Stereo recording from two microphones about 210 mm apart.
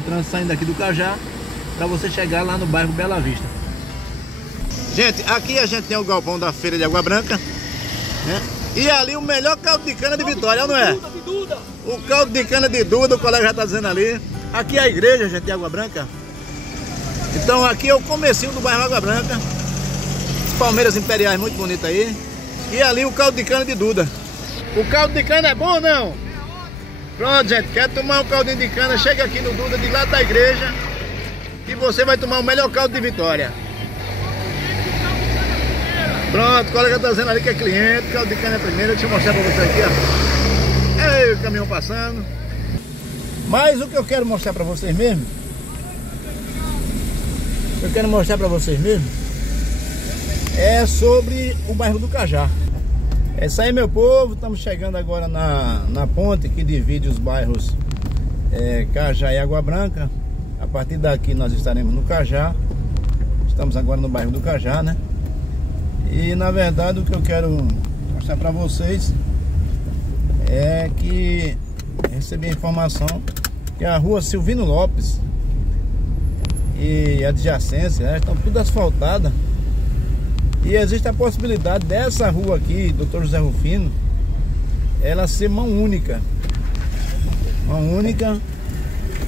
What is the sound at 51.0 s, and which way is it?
A man's voice, 15° right (ahead or behind).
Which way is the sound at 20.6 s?
Centre (ahead or behind).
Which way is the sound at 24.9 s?
20° right (ahead or behind).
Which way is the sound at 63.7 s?
20° right (ahead or behind).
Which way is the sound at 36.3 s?
15° right (ahead or behind).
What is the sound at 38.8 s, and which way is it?
Speech, 55° right (ahead or behind).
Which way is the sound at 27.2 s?
15° right (ahead or behind).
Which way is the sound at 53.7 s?
15° right (ahead or behind).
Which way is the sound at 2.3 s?
10° right (ahead or behind).